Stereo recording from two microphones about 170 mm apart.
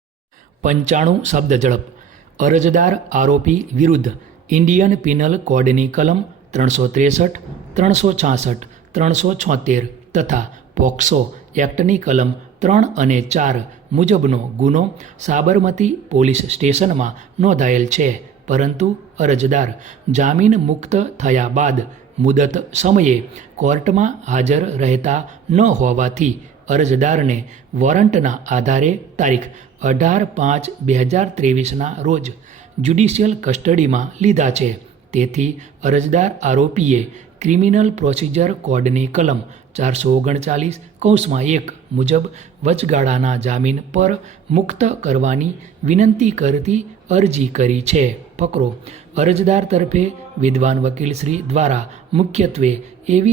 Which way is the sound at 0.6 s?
45° right (ahead or behind).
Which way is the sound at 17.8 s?
45° right (ahead or behind).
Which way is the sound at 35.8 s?
45° right (ahead or behind).